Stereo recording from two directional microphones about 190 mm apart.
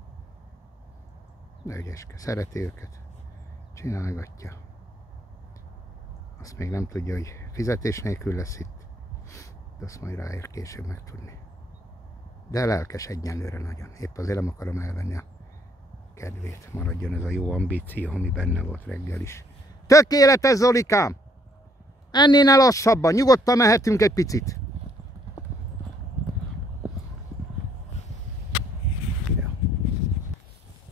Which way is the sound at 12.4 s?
20° left (ahead or behind).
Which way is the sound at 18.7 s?
10° left (ahead or behind).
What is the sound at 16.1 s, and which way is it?
Speech, 15° left (ahead or behind).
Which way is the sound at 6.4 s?
15° left (ahead or behind).